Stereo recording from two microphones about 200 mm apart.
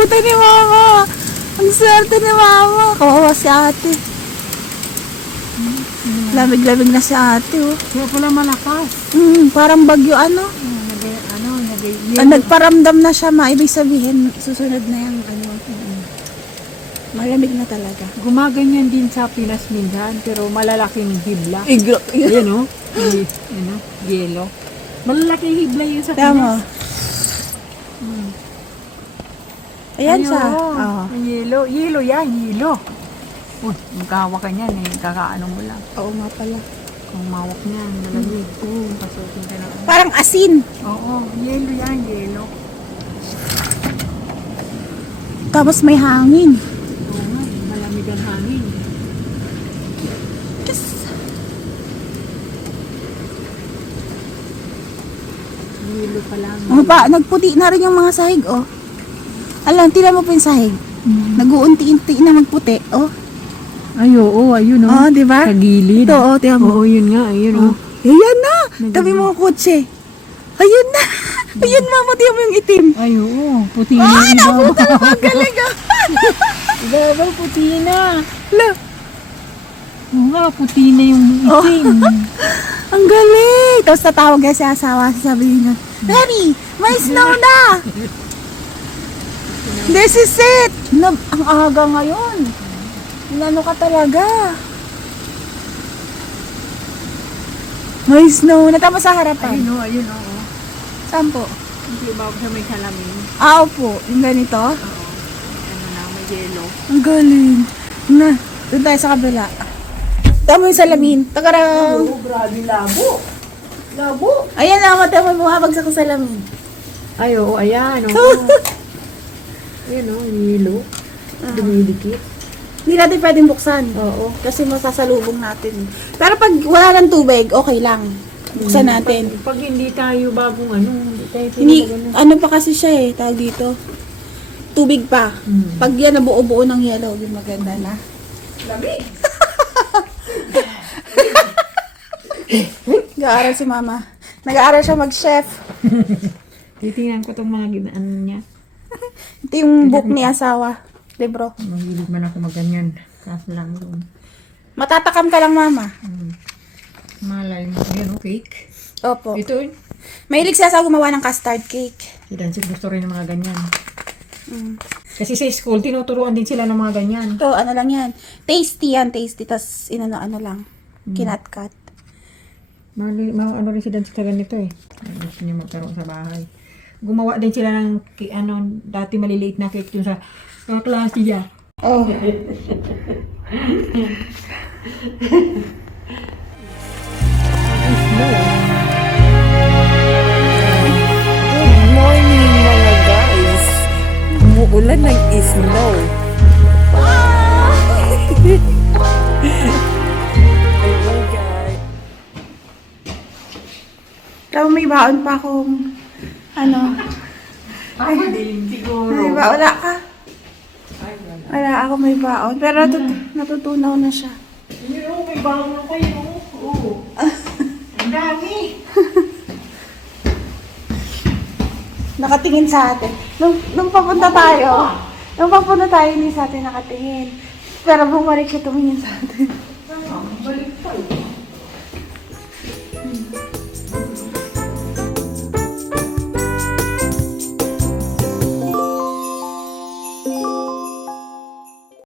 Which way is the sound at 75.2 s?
5° left (ahead or behind).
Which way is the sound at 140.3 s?
35° left (ahead or behind).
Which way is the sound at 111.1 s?
5° right (ahead or behind).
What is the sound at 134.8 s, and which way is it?
A woman's voice, 25° right (ahead or behind).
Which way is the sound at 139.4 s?
15° left (ahead or behind).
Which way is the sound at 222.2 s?
15° right (ahead or behind).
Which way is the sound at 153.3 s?
35° right (ahead or behind).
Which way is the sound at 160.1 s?
Centre (ahead or behind).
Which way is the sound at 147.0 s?
45° right (ahead or behind).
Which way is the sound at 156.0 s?
10° right (ahead or behind).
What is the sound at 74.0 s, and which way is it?
Speech, 5° right (ahead or behind).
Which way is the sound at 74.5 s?
20° left (ahead or behind).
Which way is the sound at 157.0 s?
20° right (ahead or behind).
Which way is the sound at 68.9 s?
Centre (ahead or behind).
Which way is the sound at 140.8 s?
5° left (ahead or behind).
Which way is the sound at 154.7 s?
10° left (ahead or behind).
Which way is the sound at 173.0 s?
35° right (ahead or behind).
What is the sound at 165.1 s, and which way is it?
Speech, 30° right (ahead or behind).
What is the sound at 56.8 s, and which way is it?
Speech, 10° left (ahead or behind).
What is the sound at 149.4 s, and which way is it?
A woman's voice, 15° left (ahead or behind).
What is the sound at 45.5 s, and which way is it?
Speech, centre (ahead or behind).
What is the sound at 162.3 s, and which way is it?
Speech, 35° right (ahead or behind).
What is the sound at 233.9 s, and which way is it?
Music, centre (ahead or behind).